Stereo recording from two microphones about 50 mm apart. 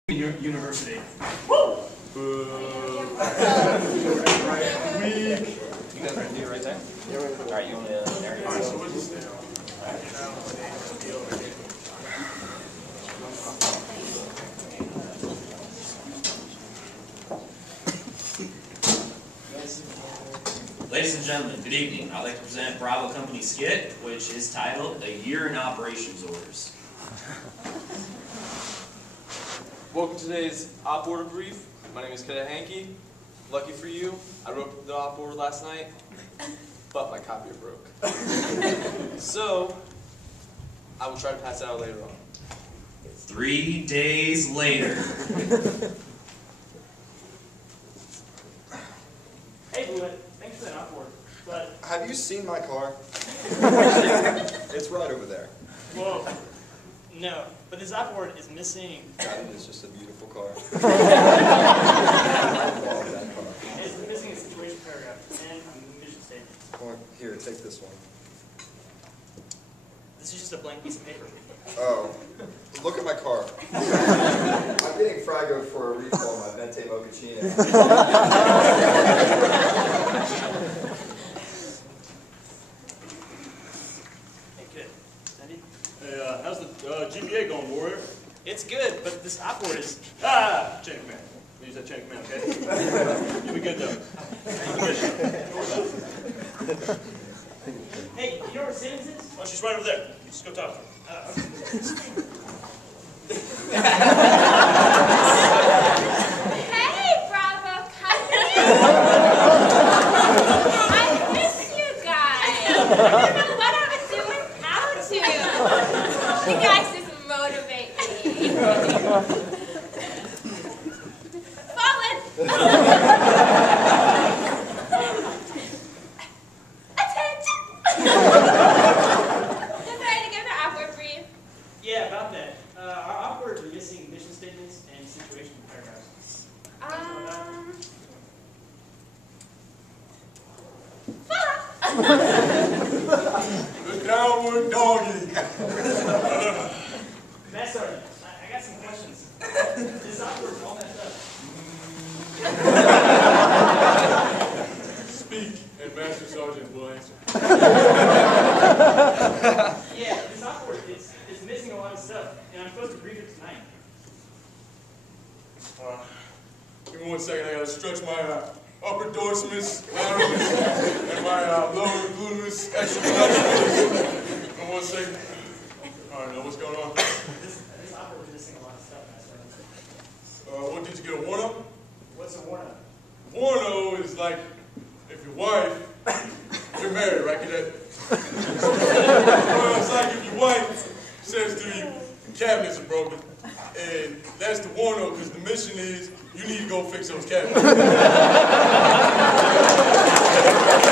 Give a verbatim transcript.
University. Woo! Boo! Weak. You guys ready to do it right there? Alright, you want to narrate? Alright, so we'll just stay on. Ladies and gentlemen, good evening. I'd like to present Bravo Company skit, which is titled A Year in Operations Orders. Welcome to today's op order brief. My name is Cadet Hanky. Lucky for you, I wrote the op order last night, but my copier broke. So, I will try to pass it out later on. Three days later. Hey, Blewett, thanks for that op order. But have you seen my car? It's right over there. Whoa. No, but this op order is missing. God, it's just a beautiful car. I love that car. It's missing a situation paragraph and a mission statement. Well, here, take this one. This is just a blank piece of paper. Oh, look at my car. I'm getting Frago for a recall on my Vente Mochaccino. How's the uh, G P A going, Warrior? It's good, but this op order is... Ah! Chain of command. We use that chain of command, okay? You'll be good, though. You'll be good. Hey, you know where Simmons is? Oh, she's right over there. You just go talk to her. Uh, hey, Bravo Company! I miss you guys. I don't know what I would do without you. You guys just motivate me. Fallen! Attention! Just ready to give the op order brief? Yeah, about that. Uh, our op orders are missing mission statements and situation paragraphs. Um... The downward doggy. Master Sergeant, I, I got some questions. This op order is all messed up. Speak, and Master Sergeant will answer. Yeah, this op order is, is missing a lot of stuff, and I'm supposed to brief it tonight. Uh, give me one second, I gotta stretch my uh, upper dorsimus, larimus, and my uh, lower gluteus extrapolaris. Give me one second. All right, now what's going on? This, this op order is missing a lot of stuff, Master. Uh, what did you get, a warno? What's a warno? Warno is like if your wife, you're married, right, Cadet? Well, it's like if your wife says to you, cabinets are broken, and that's the warno because the mission is you need to go fix those cabinets.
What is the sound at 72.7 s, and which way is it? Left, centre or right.
Speech, centre.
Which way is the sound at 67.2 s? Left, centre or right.
Centre.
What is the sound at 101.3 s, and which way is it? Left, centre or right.
Speech, right.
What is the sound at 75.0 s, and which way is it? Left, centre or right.
Speech, left.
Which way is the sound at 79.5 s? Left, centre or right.
Right.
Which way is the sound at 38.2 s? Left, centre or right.
Right.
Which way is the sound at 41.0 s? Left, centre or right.
Centre.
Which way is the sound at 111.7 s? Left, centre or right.
Left.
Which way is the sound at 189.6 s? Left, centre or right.
Centre.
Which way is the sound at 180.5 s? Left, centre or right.
Centre.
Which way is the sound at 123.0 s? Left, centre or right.
Left.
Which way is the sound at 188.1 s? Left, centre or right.
Left.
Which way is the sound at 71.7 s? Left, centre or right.
Right.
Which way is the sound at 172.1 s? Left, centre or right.
Centre.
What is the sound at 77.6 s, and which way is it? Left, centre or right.
Speech, right.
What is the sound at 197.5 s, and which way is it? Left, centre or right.
Speech, left.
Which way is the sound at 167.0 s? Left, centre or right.
Centre.